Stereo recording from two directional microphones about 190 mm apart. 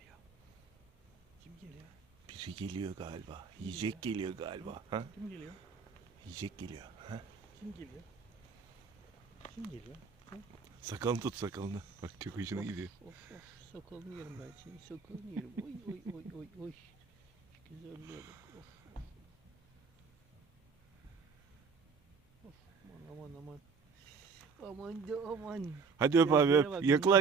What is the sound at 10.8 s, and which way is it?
Speech, 20° right (ahead or behind).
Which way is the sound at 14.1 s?
10° right (ahead or behind).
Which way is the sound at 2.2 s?
25° right (ahead or behind).